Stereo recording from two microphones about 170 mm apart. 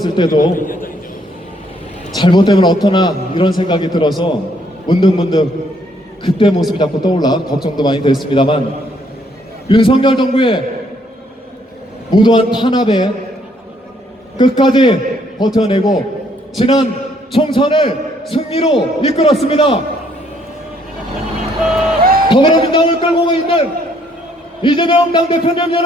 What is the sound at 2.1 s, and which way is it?
A man's voice, 25° left (ahead or behind).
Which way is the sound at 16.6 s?
30° left (ahead or behind).